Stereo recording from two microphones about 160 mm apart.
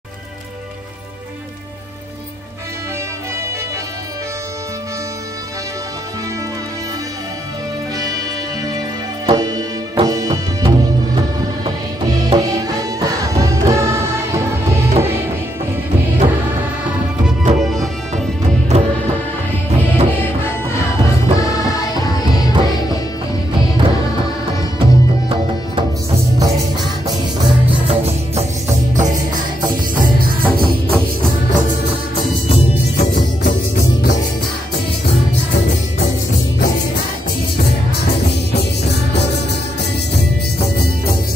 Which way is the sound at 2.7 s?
15° right (ahead or behind).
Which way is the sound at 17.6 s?
Centre (ahead or behind).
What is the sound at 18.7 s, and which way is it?
Music, 40° right (ahead or behind).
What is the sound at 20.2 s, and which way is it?
Music, 15° left (ahead or behind).